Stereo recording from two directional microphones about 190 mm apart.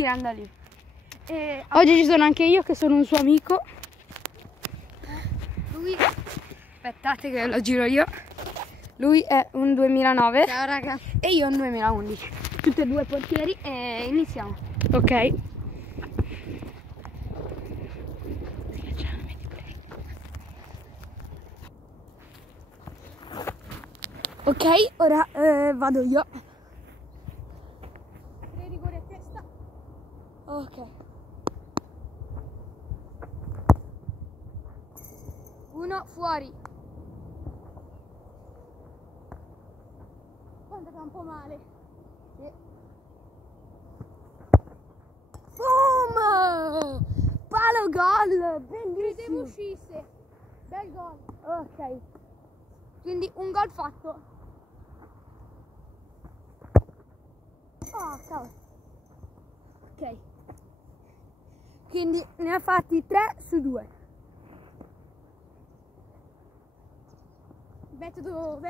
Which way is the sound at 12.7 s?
15° left (ahead or behind).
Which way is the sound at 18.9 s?
5° right (ahead or behind).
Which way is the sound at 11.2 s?
25° right (ahead or behind).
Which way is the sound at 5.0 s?
65° right (ahead or behind).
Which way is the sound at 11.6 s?
15° right (ahead or behind).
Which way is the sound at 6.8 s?
5° right (ahead or behind).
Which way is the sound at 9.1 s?
15° left (ahead or behind).